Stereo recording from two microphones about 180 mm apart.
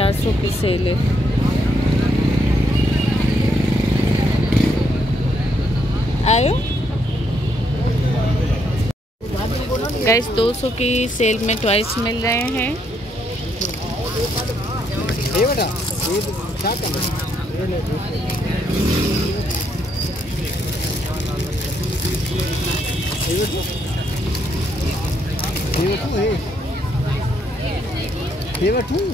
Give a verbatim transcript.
Su X L. आयो guys, दो सौ की सेल में ट्वाइस मिल रहे हैं।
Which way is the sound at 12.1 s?
15° left (ahead or behind).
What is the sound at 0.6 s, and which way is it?
Speech, 30° left (ahead or behind).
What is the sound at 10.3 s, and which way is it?
Speech, 35° left (ahead or behind).